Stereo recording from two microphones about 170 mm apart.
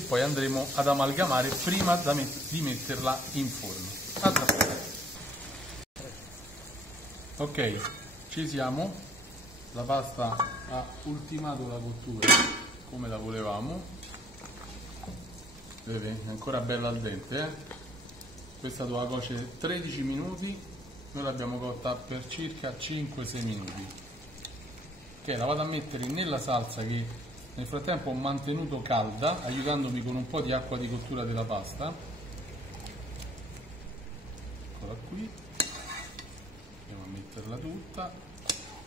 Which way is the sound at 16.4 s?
15° right (ahead or behind).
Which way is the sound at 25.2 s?
35° right (ahead or behind).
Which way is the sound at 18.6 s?
25° right (ahead or behind).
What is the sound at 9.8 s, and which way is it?
Frying, 10° left (ahead or behind).